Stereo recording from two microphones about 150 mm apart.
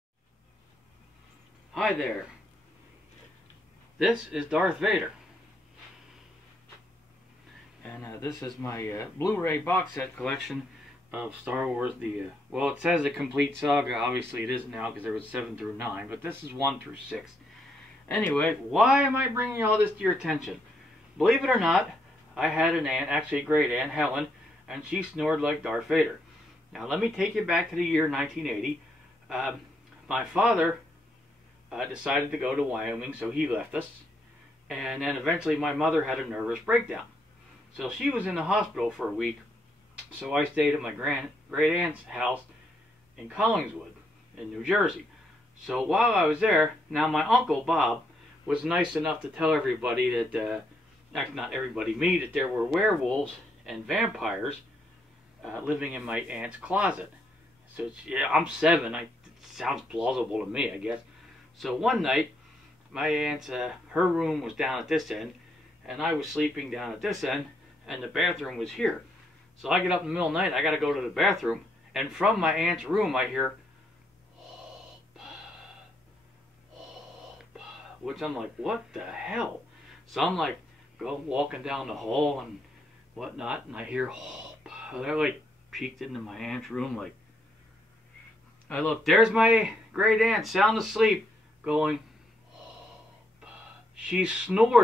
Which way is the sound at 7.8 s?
15° left (ahead or behind).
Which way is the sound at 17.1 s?
Centre (ahead or behind).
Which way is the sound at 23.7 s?
5° right (ahead or behind).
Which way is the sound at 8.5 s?
15° left (ahead or behind).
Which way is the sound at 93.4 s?
5° right (ahead or behind).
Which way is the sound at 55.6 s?
10° right (ahead or behind).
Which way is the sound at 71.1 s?
Centre (ahead or behind).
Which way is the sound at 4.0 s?
5° right (ahead or behind).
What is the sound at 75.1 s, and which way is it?
Gasp, centre (ahead or behind).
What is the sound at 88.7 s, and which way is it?
Speech, centre (ahead or behind).